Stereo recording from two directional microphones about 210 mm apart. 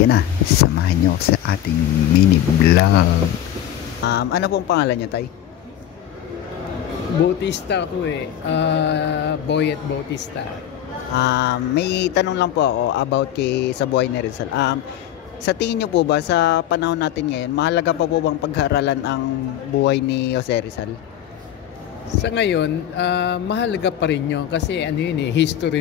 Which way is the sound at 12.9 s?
55° left (ahead or behind).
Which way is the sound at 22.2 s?
55° left (ahead or behind).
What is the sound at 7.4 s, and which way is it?
Speech, 55° left (ahead or behind).